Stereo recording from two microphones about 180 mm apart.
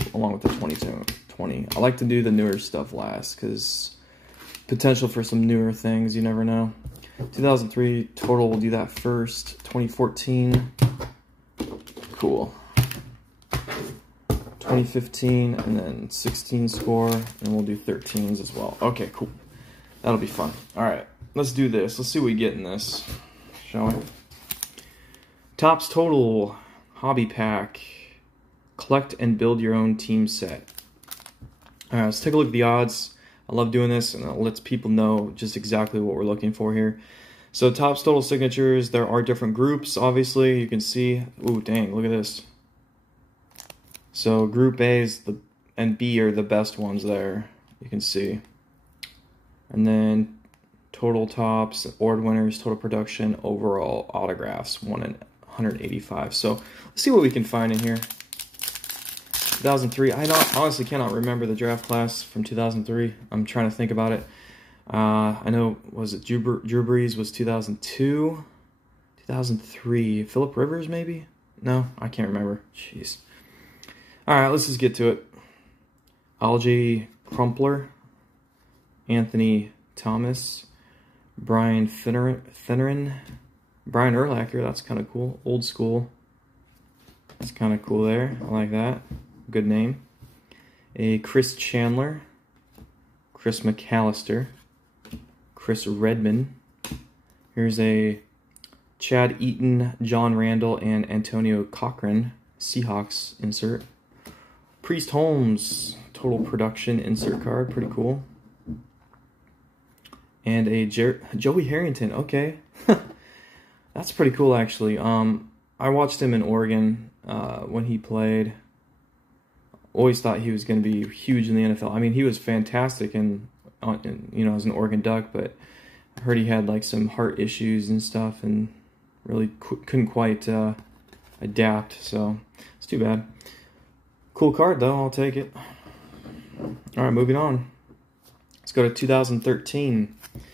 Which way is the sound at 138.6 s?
Centre (ahead or behind).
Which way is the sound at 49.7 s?
5° right (ahead or behind).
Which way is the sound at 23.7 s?
Centre (ahead or behind).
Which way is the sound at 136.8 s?
5° right (ahead or behind).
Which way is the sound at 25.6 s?
5° right (ahead or behind).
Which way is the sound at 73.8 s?
10° right (ahead or behind).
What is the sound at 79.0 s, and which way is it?
Speech, 10° right (ahead or behind).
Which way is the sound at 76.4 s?
10° right (ahead or behind).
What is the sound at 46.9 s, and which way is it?
Speech, centre (ahead or behind).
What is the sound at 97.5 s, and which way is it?
Speech, 10° right (ahead or behind).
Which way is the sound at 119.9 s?
10° right (ahead or behind).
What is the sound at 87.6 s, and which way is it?
Speech, 10° right (ahead or behind).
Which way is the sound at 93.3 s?
5° right (ahead or behind).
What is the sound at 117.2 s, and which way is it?
Speech, 10° right (ahead or behind).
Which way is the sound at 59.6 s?
Centre (ahead or behind).